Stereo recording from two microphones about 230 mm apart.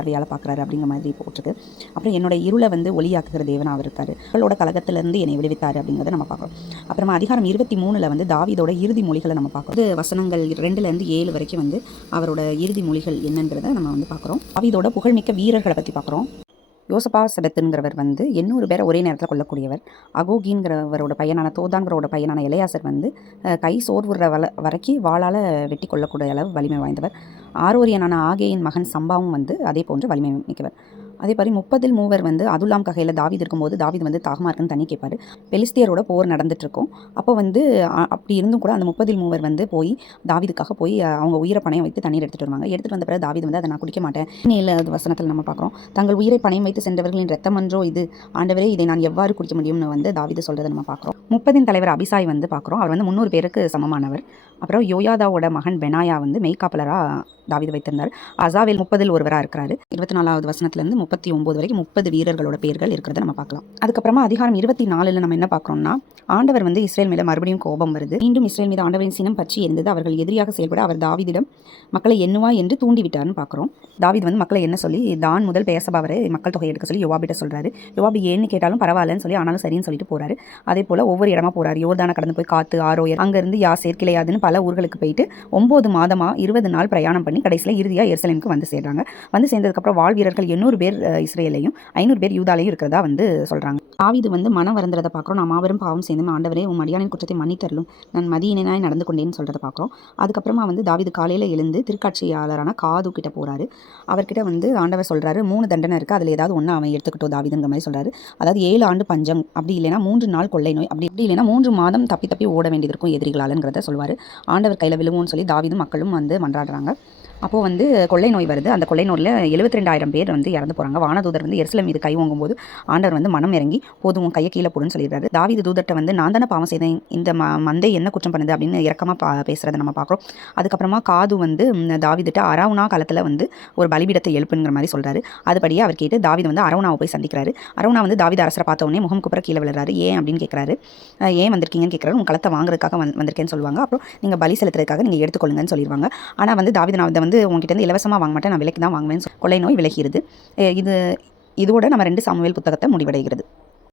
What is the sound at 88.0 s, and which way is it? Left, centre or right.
A woman's voice, centre.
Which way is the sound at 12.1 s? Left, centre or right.
Left.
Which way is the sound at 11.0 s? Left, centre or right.
Centre.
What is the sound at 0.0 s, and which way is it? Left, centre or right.
Speech, left.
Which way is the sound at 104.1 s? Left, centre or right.
Centre.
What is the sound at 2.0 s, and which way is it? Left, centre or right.
Speech, left.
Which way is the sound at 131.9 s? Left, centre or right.
Centre.